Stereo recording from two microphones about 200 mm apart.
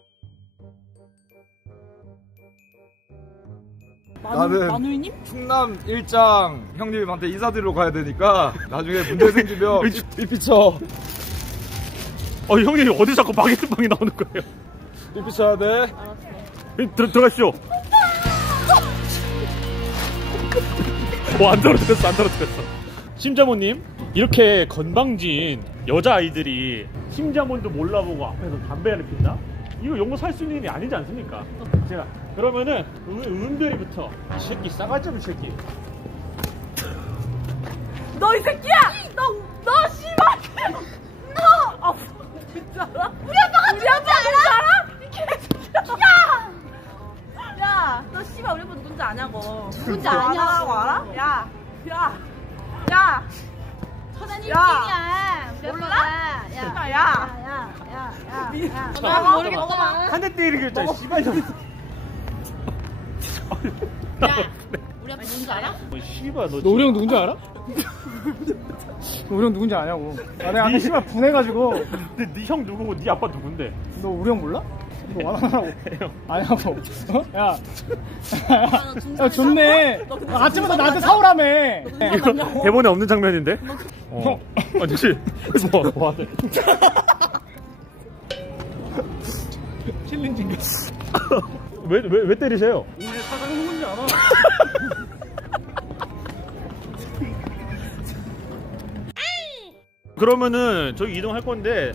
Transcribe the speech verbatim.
나는 마누이님? 충남 일장 형님한테 인사드리러 가야 되니까 나중에 문제 생기면 삐삐쳐. 어 형님 어디 자꾸 바게트 빵이 나오는 거예요? 삐삐쳐야 돼. 알았어. 들어, 들어가시죠. 어, 안 떨어뜨렸어 안 떨어뜨렸어. 심자모님 이렇게 건방진 여자아이들이 심자몬도 몰라보고 앞에서 담배를 핀다? 이거 용거 살 수 있는 일이 아니지 않습니까? 제가 그러면은 은, 은별이부터 이 새끼 싸가지 없는 새끼. 너 이 새끼야! 너! 너 씨발! 너! 아 진짜라? 우리 아빠가 우리 아빠 누군지 알아? 이 야! 야! 너 씨발 우리 아빠 누군지 아냐고. 누군지 아냐고 알아? 야! 야! 야! 천안 일등이야. 몰라? 야, 야, 야, 야, 야, 야. 나 모르겠어. 한 대 때리겠다. 씨발 좀. 야, 우리 아빠 누군지 알아? 씨발 너. 너 우리 형 누군지 알아? 우리 형 누군지 아냐고. 아, 내가 씨발 분해가지고. 근데 네 형 누구고 네 아빠 누군데? 너 우리 형 몰라? 너 와나라고. 아냐고. 어? 야. 야, 좋네. 아침부터 나한테 사오라며. 이거 대본에 없는 장면인데? 어. 아니지. 뭐, 뭐 하대? 챌린징. 왜, 왜, 왜 때리세요? 우리 사장 누군지 알아. 그러면은 저기 이동할 건데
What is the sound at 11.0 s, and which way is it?
Music, centre (ahead or behind).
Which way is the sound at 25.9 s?
Centre (ahead or behind).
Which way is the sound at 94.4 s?
5° left (ahead or behind).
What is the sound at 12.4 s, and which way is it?
Speech, 5° right (ahead or behind).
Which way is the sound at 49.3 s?
15° right (ahead or behind).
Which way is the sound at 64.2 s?
5° right (ahead or behind).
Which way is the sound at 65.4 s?
25° left (ahead or behind).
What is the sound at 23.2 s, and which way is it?
Speech, 25° right (ahead or behind).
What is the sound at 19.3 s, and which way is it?
Music, centre (ahead or behind).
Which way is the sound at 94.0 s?
25° left (ahead or behind).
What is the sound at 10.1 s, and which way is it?
Speech, 15° left (ahead or behind).